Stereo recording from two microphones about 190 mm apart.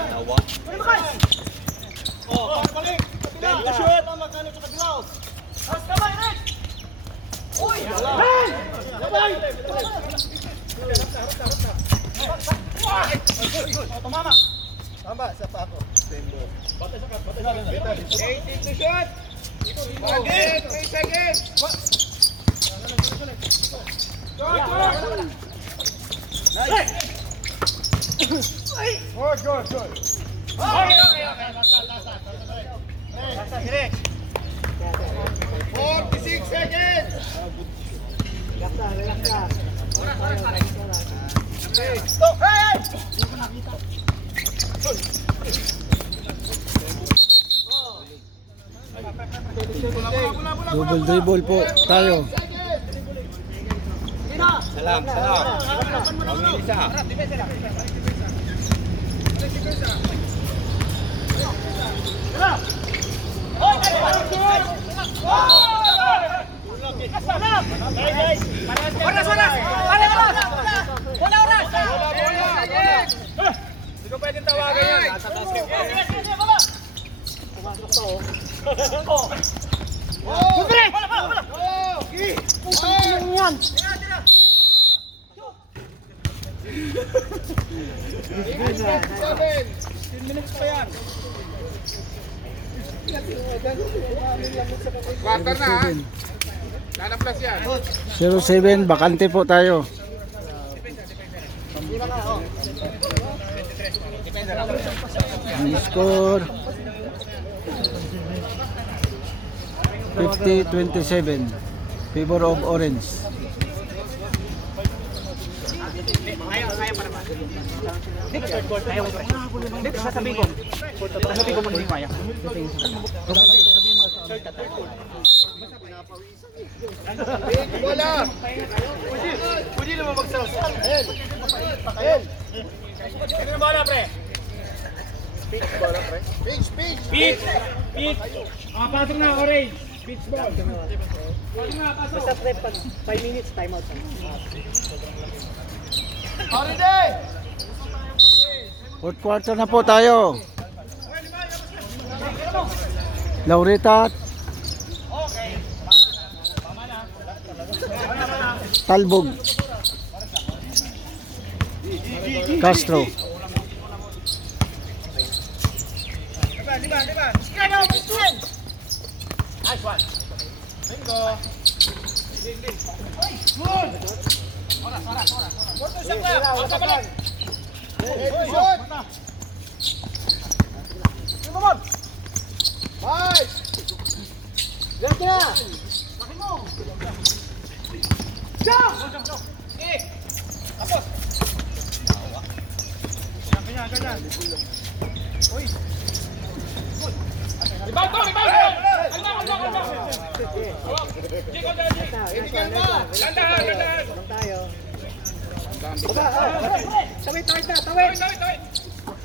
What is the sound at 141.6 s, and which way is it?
Speech, 45° left (ahead or behind).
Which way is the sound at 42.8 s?
30° right (ahead or behind).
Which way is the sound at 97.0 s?
15° left (ahead or behind).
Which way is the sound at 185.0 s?
20° left (ahead or behind).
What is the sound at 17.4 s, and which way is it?
Speech, 35° left (ahead or behind).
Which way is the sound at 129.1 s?
50° left (ahead or behind).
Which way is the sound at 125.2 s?
40° right (ahead or behind).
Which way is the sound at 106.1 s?
5° left (ahead or behind).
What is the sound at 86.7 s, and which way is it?
Chuckle, 10° left (ahead or behind).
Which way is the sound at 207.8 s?
50° left (ahead or behind).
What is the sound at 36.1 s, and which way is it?
Speech, 40° left (ahead or behind).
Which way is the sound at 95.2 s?
15° left (ahead or behind).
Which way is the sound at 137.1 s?
35° left (ahead or behind).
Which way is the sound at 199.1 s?
25° left (ahead or behind).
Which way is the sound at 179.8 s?
25° left (ahead or behind).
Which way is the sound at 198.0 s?
20° left (ahead or behind).